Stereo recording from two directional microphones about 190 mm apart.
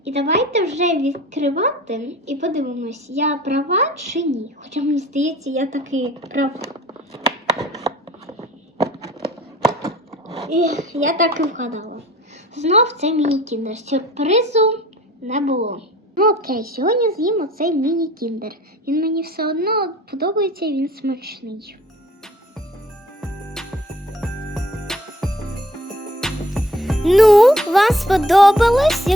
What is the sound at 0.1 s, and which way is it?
Speech, 35° right (ahead or behind).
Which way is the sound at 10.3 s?
35° right (ahead or behind).